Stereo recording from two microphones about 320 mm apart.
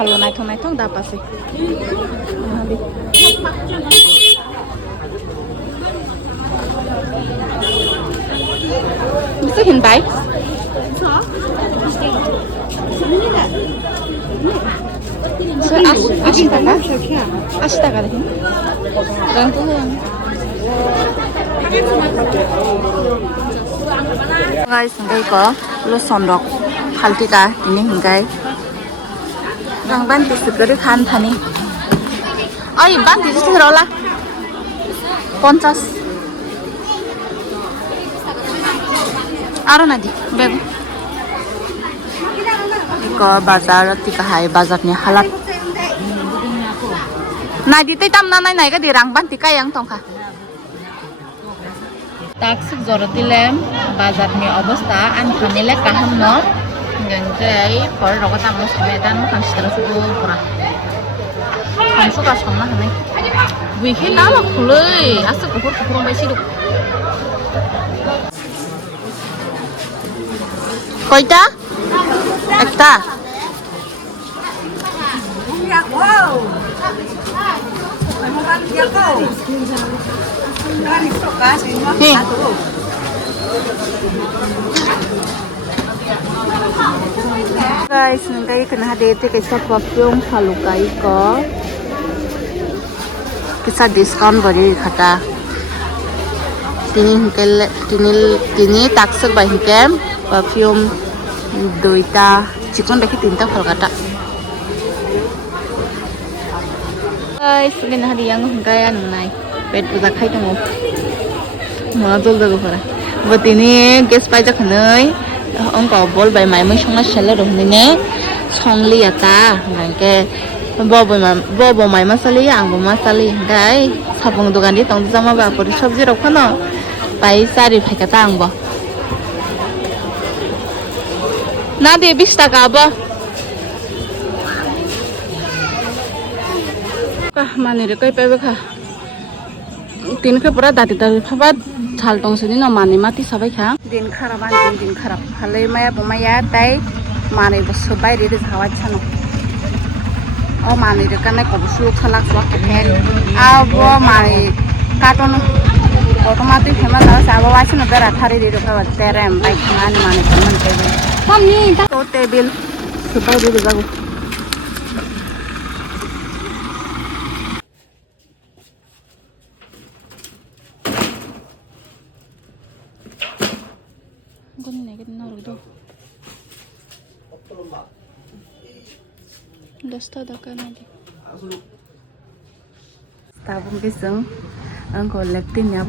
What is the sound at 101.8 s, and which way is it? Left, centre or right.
Speech, centre.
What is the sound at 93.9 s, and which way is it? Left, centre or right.
A woman's voice, centre.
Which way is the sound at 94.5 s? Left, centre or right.
Centre.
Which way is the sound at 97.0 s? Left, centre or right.
Centre.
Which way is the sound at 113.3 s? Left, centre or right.
Centre.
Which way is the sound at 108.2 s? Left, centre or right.
Centre.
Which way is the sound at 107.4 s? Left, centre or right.
Centre.